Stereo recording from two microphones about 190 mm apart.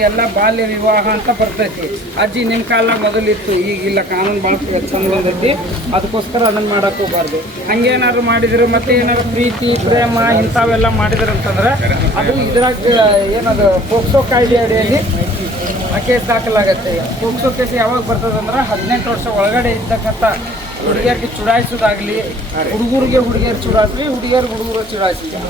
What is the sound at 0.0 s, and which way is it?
Speech, 55° right (ahead or behind).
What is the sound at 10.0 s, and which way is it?
Speech, 15° right (ahead or behind).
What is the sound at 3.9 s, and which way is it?
Speech, 50° right (ahead or behind).